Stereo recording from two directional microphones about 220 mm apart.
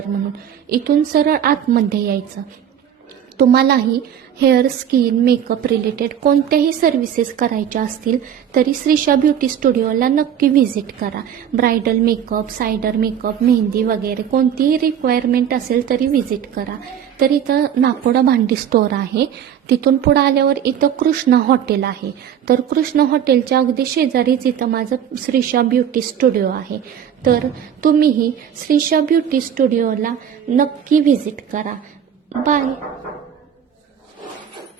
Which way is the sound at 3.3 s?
45° right (ahead or behind).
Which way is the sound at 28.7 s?
40° right (ahead or behind).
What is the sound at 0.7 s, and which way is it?
A woman's voice, 45° right (ahead or behind).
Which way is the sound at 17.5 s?
45° right (ahead or behind).